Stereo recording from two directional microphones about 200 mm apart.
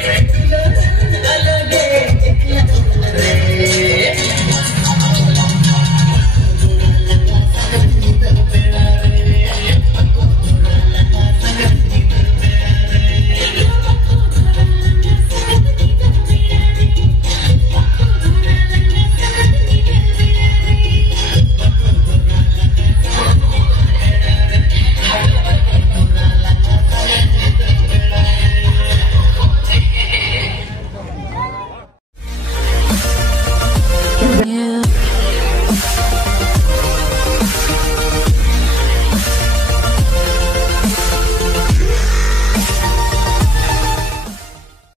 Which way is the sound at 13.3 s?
30° right (ahead or behind).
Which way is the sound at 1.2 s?
30° right (ahead or behind).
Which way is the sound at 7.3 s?
20° right (ahead or behind).